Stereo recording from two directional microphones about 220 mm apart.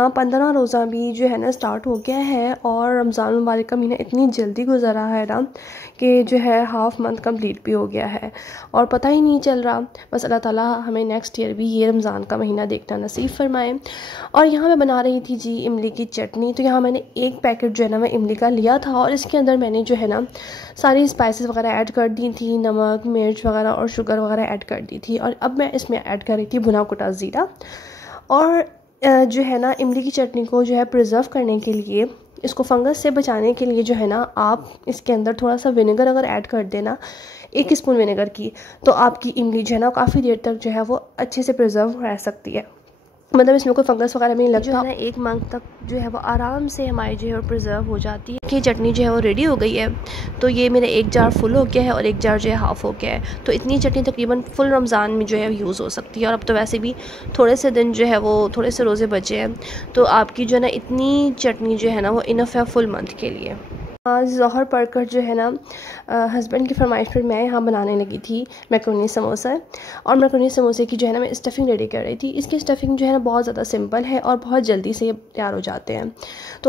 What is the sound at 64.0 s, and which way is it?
A woman's voice, 10° left (ahead or behind).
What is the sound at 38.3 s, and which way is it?
A woman's voice, 10° left (ahead or behind).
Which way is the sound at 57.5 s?
Centre (ahead or behind).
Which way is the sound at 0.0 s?
15° left (ahead or behind).